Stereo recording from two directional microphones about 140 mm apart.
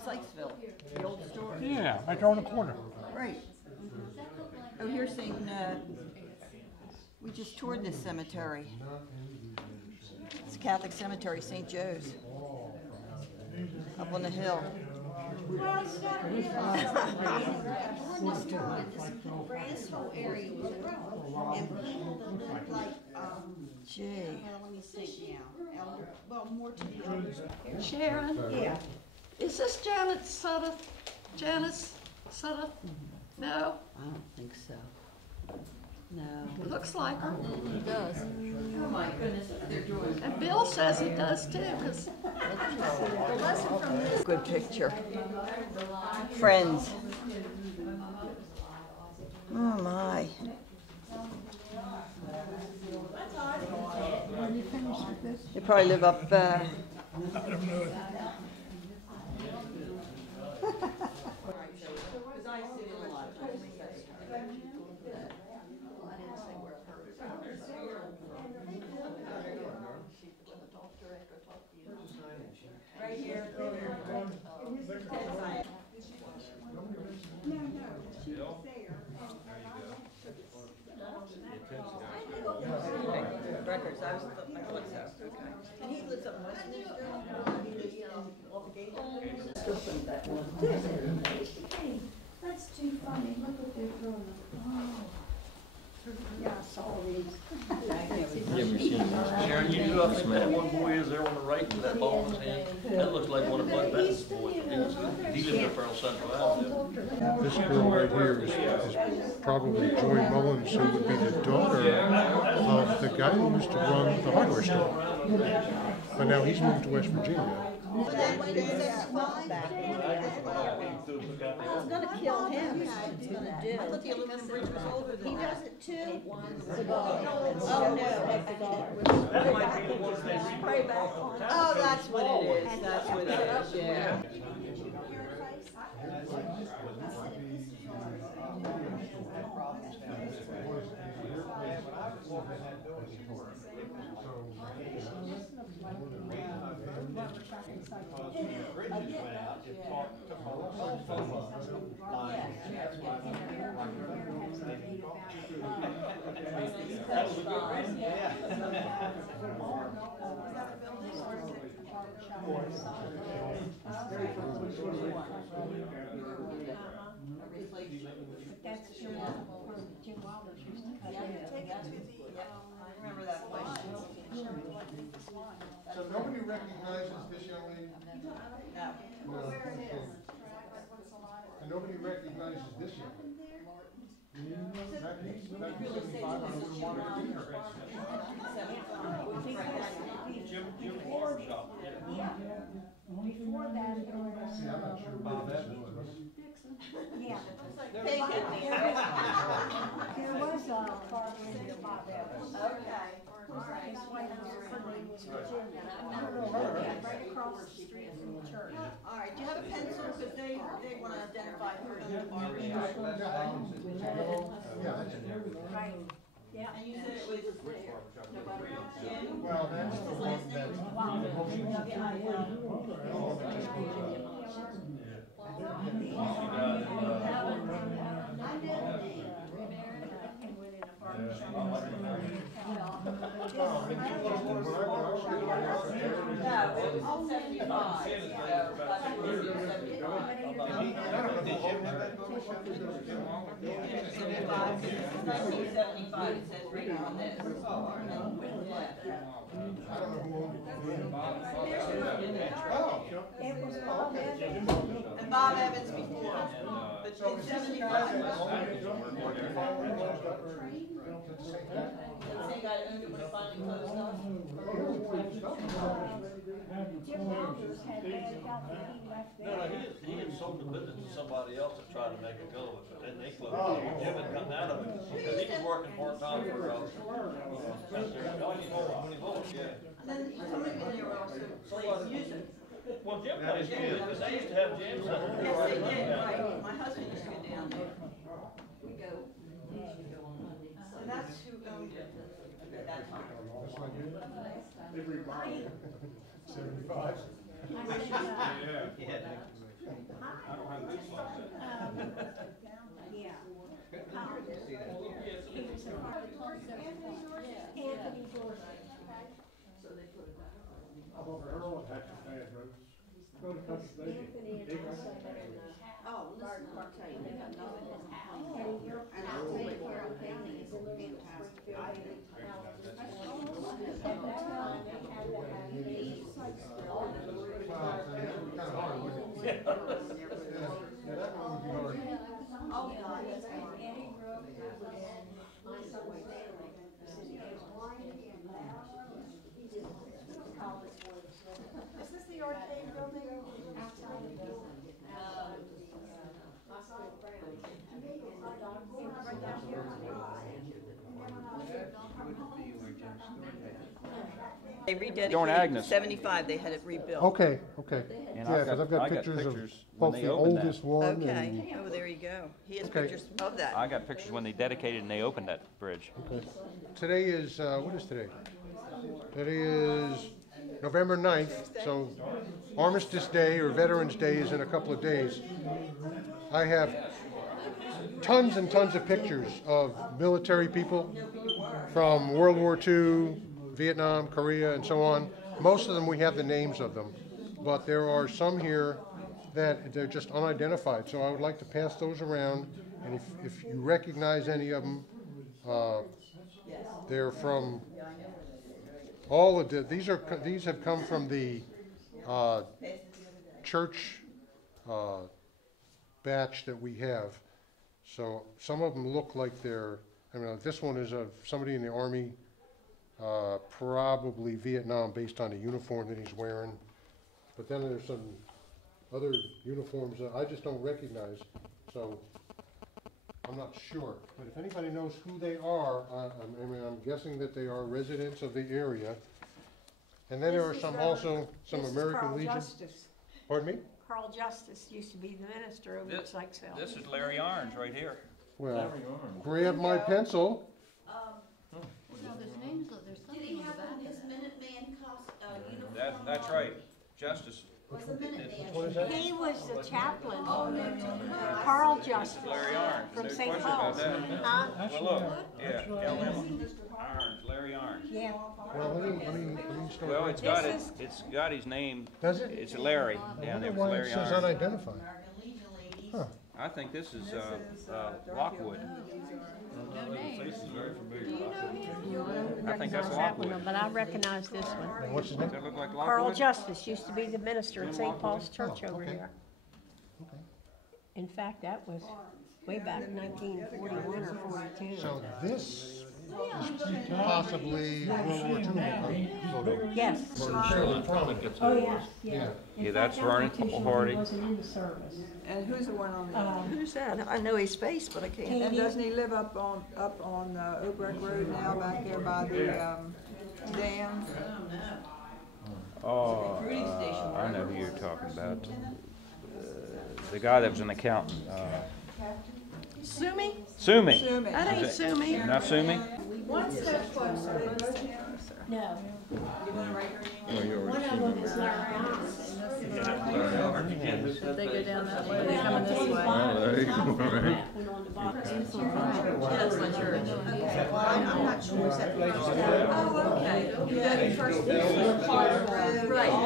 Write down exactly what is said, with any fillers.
Sykesville, the old store. Yeah, right there on the corner. Right. Mm-hmm. Oh, here's saying uh, we just toured this cemetery. It's a Catholic cemetery, Saint Joe's, up on the hill. Well, it's not realized that we're just doing this grass whole area was grown, and people that look like, um, Gee. Well, let me think now, elder, well, more to the elders. Sharon? Yeah. Is this Janet Sutter? Janice Sutter? Mm-hmm. No? I don't think so. No. Looks like her. It does. Oh my goodness, what they're doing. And Bill says he does too, because the lesson from this. Good picture. Friends. Oh my. They probably live up. Uh, I don't know. Right here. No, no, she was there. Records, I was, I thought so. Okay. And he lives up in Westminster. He lives off the gate. That's too funny. Look what they're throwing. Oh. Yeah, I saw these. You ever seen this? Sharon, you know who that one boy is there on the right with that ball in his hand? That looks like one of Bud Betten's boys. He, was, he lived up there on Central Avenue. This girl right here is, is probably Joy Mullins, who would be the daughter of the guy who used to run the hardware store. But now he's moved to West Virginia. I was going to kill him. He's going to do. I thought the aluminum bridge was older than he that. He does it too. Oh no. That might be the one they back on. Oh, that's what it is. That's what it is. Yeah. That's Jim Wilder used to cut it. Take it to the, I remember that place. So nobody recognizes this young lady? No. No. Where it is. And nobody recognizes this young lady? Jim, Jim Farm Shop. Yeah. Before that, it was. See, I'm not sure about that. Yeah. There was a farm in Bob Evans. Okay. His wife was Virginia. I don't know, right across the street from the church. All right, do you have a pencil? Because they, they want to identify who the barber shop. Right. Yeah. And you said it was nobody else? Well, that's the one that's. nineteen seventy-five, it says right on this. I don't know who owned it. Oh, it was Bob Evans. And Bob Evans before. But in seventy-five. The same guy owned it when it finally closed off. Jim Walters had bad health and he left there. No, no, he had sold the business to somebody else that tried to make a go of it. And they closed. Oh, Jim had come out of it because he was working part time for uh, yeah. And then somebody in there also plays music. Well, Jim plays music because they used to have jams. Yes, they did. Right. My husband used to go down there. We go. We used to go on Monday. So that's who owned it at that time. Everybody. Seventy-five. Yeah. Yeah. I don't have this like that. Um, yeah. Um, he was a part of Anthony Dorsey. So they put it back. How about Earl had to bad roads? Go to Country Station. Oh, Garden Park Lane. They got nothing in his house. And I'll take care of Penny. It's fantastic. I did. At that time, they had to have these all the kind of hard, wouldn't it? Yeah, that one would be hard. Oh, God. Eddie Brooke and my son was there. He was whining and loud. He just called his words. Is this the arcade building outside the building? Um, Hospital Brown. Right down here. They rededicated in seventy-five. They had it rebuilt. Okay, okay. And yeah, because I've got, I've got pictures, pictures of both the oldest that. one. Okay. And oh, there you go. He has okay. pictures of that. I got pictures when they dedicated and they opened that bridge. Okay. Today is uh, what is today? Today is November ninth. So Armistice Day or Veterans Day is in a couple of days. I have tons and tons of pictures of military people from World War Two, Vietnam, Korea, and so on. Most of them we have the names of them, but there are some here that they're just unidentified. So I would like to pass those around, and if, if you recognize any of them, uh, they're from all of the, these are these have come from the uh, church uh, batch that we have. So some of them look like they're, I mean, this one is a, somebody in the Army, uh, probably Vietnam based on the uniform that he's wearing. But then there's some other uniforms that I just don't recognize, so I'm not sure. But if anybody knows who they are, uh, I mean, I'm guessing that they are residents of the area. And then this there are some also, some American Legion. Justice. Pardon me? Carl Justice used to be the minister over this, at Sykesville. This is Larry Arns right here. Well, grab my pencil. Um, oh, no, there's names. There's something. Did he have on his Minuteman costume? Uh, uniform? That, that's right, Justice. What's the Minuteman? He was the chaplain. Oh, no, no. Carl Justice. Larry Arns. From Saint Paul's. Huh? Well, look. Yeah, L M Arns. Larry Arns. Yeah. Well, let me, let me, let me start. Well, it's got it. It's got his name. Does it? It's Larry down there. Why it says unidentified? Huh. I think this is uh, uh, Lockwood. No name. Do you know him? I think that's Lockwood. But I recognize this one. And what's his name? Does that look like Lockwood? Carl Justice used to be the minister at Saint Paul's Church oh, over okay. here. Okay. In fact, that was way back in nineteen forty-one or forty-two. So this is possibly World War Two photo. Yes. Oh, yeah. Yeah, yeah that's Vernon Hardy. And who's the one on the uh, who's that? I know his face, but I can't. And doesn't he live up on up on uh, Oak Road now, back there by the um, dam? Oh, uh, I know who you're talking about. Uh, the guy that was an accountant. Uh, Sumi? Sumi. Sumi. That ain't Sumi. Not Sumi? One step closer. No. One of them is Larry Arns. If they go down that way, they're coming this way. Oh, there you go. That's my church. I'm not sure. Oh, okay. You go to First Right.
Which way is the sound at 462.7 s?
10° left (ahead or behind).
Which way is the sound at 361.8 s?
10° left (ahead or behind).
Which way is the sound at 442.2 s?
35° left (ahead or behind).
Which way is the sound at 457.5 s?
45° left (ahead or behind).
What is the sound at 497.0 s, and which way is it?
Speech, 10° left (ahead or behind).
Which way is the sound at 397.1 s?
25° left (ahead or behind).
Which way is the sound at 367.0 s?
30° left (ahead or behind).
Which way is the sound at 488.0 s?
50° left (ahead or behind).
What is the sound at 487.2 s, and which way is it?
A man's voice, 35° left (ahead or behind).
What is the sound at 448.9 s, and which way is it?
A woman's voice, 25° left (ahead or behind).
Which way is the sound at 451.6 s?
30° left (ahead or behind).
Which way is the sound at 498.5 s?
35° left (ahead or behind).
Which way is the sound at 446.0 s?
25° left (ahead or behind).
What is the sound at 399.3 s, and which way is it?
Speech, 25° left (ahead or behind).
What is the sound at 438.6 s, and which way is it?
Speech, 10° right (ahead or behind).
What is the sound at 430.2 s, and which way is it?
Speech, 30° left (ahead or behind).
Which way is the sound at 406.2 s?
20° left (ahead or behind).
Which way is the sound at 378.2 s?
25° left (ahead or behind).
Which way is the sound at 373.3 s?
25° left (ahead or behind).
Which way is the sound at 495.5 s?
40° left (ahead or behind).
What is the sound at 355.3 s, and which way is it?
A man's voice, 10° right (ahead or behind).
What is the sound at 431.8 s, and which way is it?
Speech, 35° left (ahead or behind).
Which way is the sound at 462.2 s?
30° left (ahead or behind).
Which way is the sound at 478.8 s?
35° left (ahead or behind).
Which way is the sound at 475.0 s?
40° left (ahead or behind).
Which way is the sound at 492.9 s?
20° left (ahead or behind).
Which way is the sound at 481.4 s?
30° left (ahead or behind).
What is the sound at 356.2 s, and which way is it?
Speech, 10° left (ahead or behind).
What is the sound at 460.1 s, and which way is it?
Speech, 15° left (ahead or behind).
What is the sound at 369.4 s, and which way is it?
Speech, 25° left (ahead or behind).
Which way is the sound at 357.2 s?
35° left (ahead or behind).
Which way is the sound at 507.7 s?
Centre (ahead or behind).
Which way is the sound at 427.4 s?
5° left (ahead or behind).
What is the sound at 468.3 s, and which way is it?
A man's voice, 40° left (ahead or behind).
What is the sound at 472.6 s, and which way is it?
A man's voice, 15° left (ahead or behind).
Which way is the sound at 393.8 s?
25° left (ahead or behind).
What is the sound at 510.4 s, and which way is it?
Speech, 10° left (ahead or behind).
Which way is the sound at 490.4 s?
40° left (ahead or behind).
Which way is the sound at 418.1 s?
10° right (ahead or behind).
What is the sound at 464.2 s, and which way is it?
A man's voice, 30° left (ahead or behind).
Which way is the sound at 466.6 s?
Centre (ahead or behind).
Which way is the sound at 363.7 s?
Centre (ahead or behind).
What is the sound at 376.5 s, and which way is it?
Speech, 25° left (ahead or behind).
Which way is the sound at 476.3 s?
15° left (ahead or behind).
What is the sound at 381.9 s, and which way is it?
Speech, 10° left (ahead or behind).